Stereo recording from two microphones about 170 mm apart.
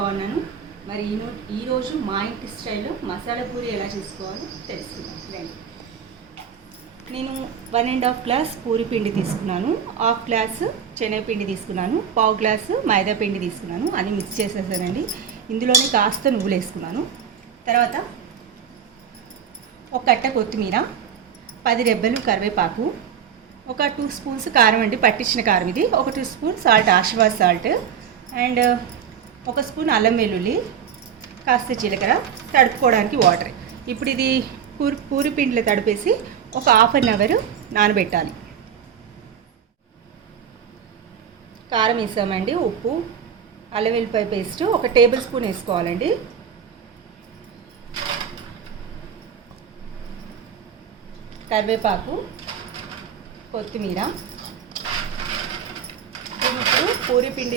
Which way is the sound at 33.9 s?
75° right (ahead or behind).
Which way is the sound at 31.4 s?
55° right (ahead or behind).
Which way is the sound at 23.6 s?
60° right (ahead or behind).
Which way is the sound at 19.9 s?
65° right (ahead or behind).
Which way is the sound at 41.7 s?
30° right (ahead or behind).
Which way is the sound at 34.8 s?
55° right (ahead or behind).